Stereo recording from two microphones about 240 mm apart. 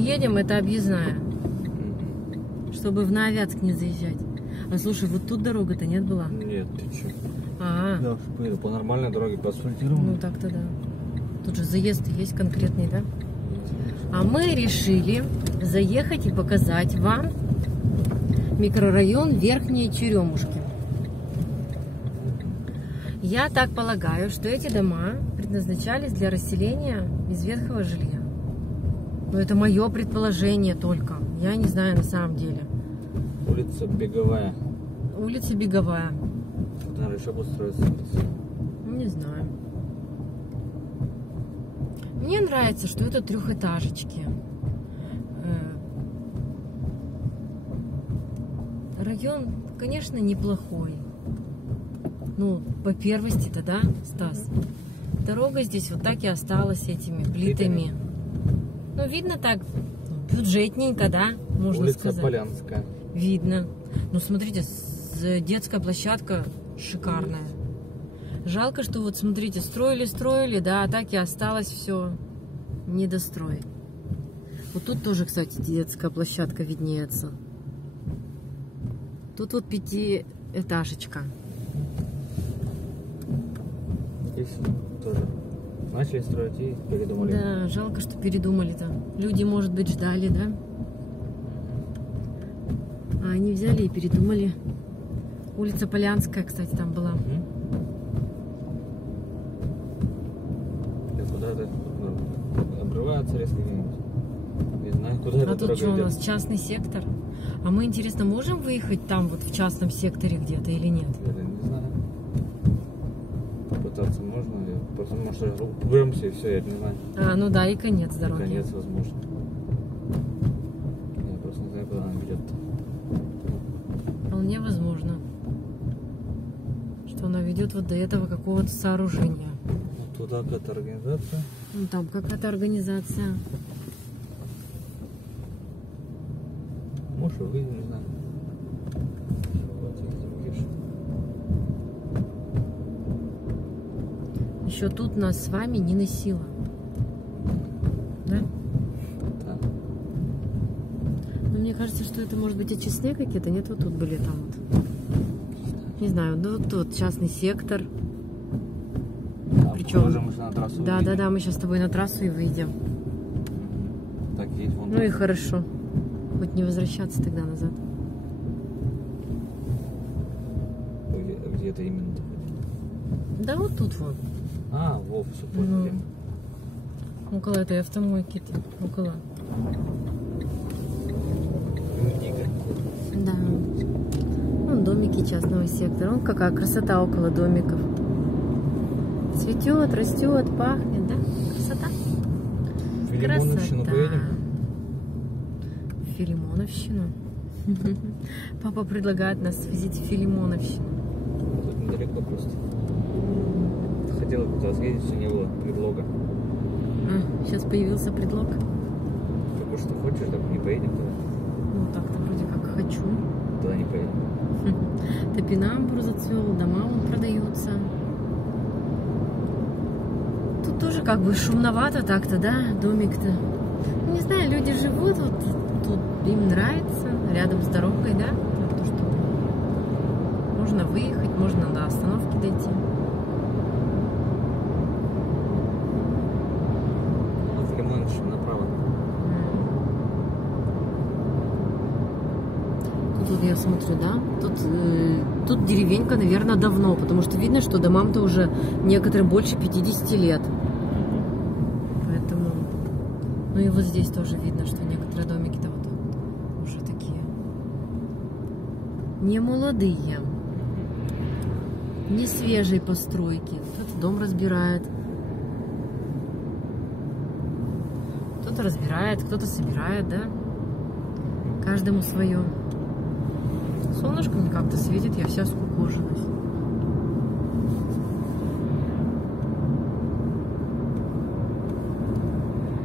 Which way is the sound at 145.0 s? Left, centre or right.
Centre.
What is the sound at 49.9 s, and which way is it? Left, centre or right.
Speech, right.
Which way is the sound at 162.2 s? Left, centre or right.
Centre.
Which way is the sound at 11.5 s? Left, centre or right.
Centre.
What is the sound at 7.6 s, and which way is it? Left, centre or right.
Speech, centre.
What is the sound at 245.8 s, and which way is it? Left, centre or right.
Speech, centre.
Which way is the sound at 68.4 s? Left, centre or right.
Right.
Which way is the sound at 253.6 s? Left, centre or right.
Right.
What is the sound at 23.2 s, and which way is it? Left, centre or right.
Speech, centre.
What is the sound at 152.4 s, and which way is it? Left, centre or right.
Speech, centre.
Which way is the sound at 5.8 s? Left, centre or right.
Centre.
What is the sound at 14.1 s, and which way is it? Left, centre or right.
Speech, centre.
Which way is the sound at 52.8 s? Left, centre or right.
Right.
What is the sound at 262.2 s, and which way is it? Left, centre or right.
A woman's voice, centre.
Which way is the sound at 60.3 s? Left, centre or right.
Right.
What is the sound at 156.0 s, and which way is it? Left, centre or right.
Speech, centre.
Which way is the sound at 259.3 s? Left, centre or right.
Centre.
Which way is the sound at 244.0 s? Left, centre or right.
Centre.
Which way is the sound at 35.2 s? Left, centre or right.
Right.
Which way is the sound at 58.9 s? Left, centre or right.
Right.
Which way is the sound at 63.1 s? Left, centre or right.
Right.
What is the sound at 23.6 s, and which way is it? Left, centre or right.
Speech, centre.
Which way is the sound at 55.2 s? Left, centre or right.
Right.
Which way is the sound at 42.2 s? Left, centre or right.
Right.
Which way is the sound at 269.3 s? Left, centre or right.
Centre.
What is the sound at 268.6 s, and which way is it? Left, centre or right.
A woman's voice, centre.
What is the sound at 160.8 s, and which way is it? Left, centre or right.
Speech, centre.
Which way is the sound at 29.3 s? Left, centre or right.
Centre.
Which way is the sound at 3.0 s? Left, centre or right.
Centre.